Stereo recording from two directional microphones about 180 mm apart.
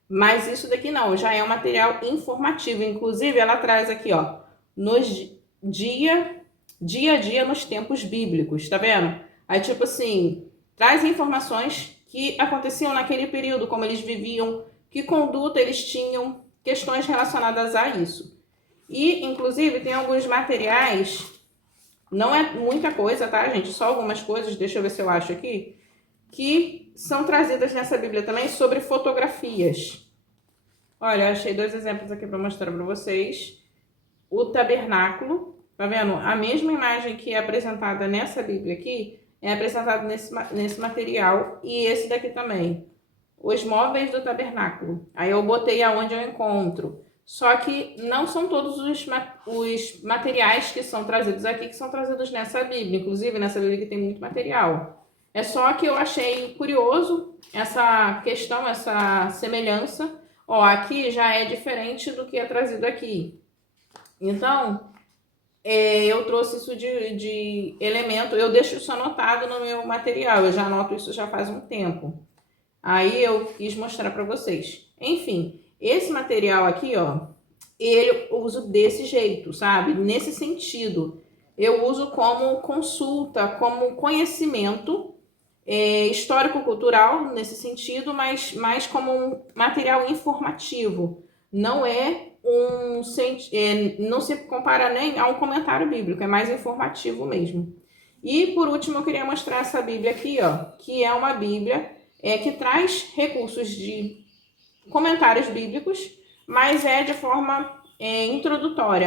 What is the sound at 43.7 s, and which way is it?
A woman's voice, 40° left (ahead or behind).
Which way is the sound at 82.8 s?
35° left (ahead or behind).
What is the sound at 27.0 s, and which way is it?
Speech, 40° left (ahead or behind).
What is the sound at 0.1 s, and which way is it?
A woman's voice, 40° left (ahead or behind).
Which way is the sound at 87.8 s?
35° left (ahead or behind).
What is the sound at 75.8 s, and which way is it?
Speech, 40° left (ahead or behind).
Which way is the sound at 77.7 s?
40° left (ahead or behind).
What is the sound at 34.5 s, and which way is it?
Speech, 40° left (ahead or behind).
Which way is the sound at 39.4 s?
40° left (ahead or behind).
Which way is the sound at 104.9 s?
35° left (ahead or behind).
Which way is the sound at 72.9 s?
40° left (ahead or behind).